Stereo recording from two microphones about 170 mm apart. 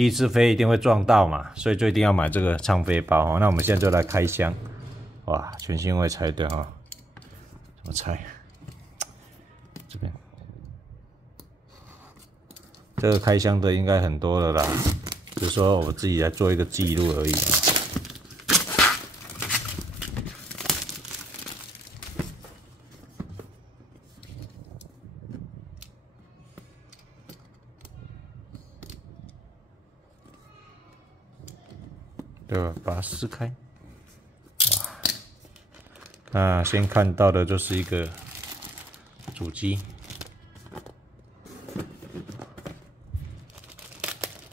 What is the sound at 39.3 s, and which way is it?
Speech, 5° right (ahead or behind).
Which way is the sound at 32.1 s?
20° right (ahead or behind).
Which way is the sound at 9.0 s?
45° right (ahead or behind).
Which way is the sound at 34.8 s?
Centre (ahead or behind).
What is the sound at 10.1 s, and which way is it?
Speech, 30° right (ahead or behind).